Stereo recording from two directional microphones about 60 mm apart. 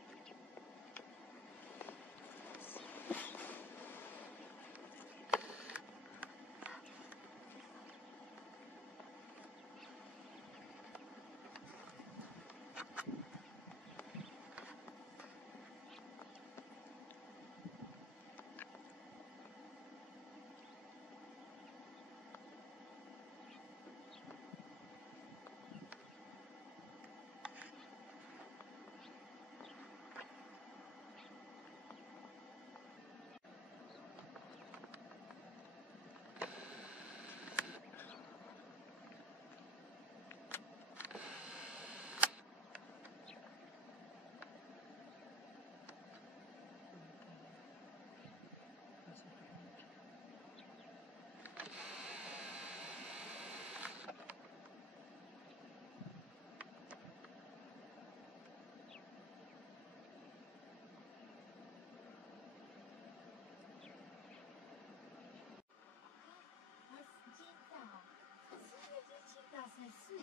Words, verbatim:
四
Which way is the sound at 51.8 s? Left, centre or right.
Centre.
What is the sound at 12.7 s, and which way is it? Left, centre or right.
Vehicle, right.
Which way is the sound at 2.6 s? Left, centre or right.
Left.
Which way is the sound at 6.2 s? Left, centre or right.
Right.